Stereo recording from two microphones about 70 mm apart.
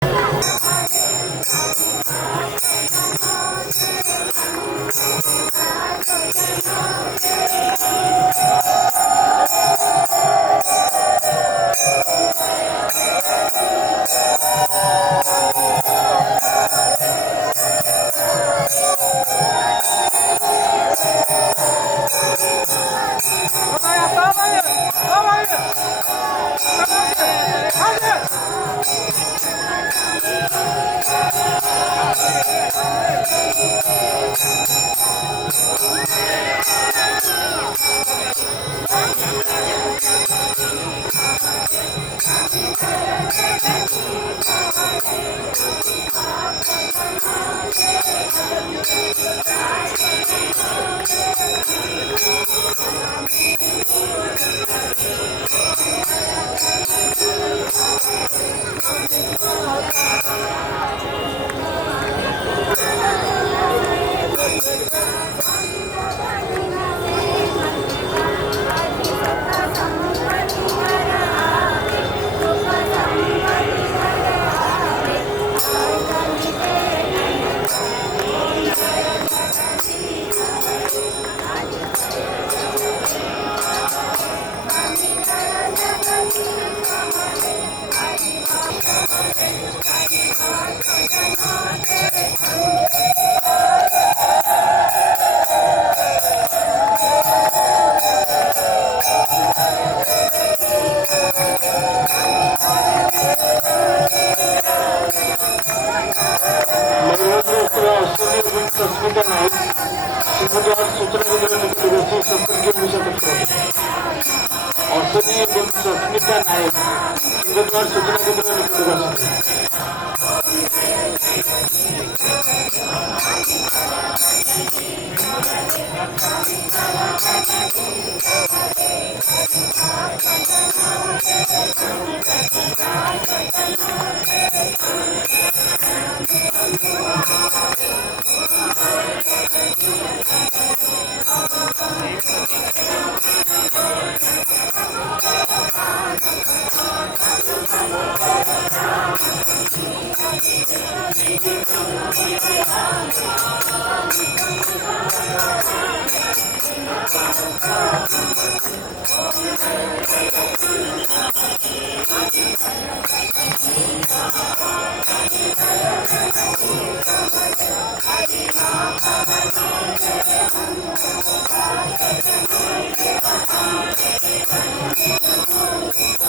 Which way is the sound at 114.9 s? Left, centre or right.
Right.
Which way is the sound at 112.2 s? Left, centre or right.
Right.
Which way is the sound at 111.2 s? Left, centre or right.
Right.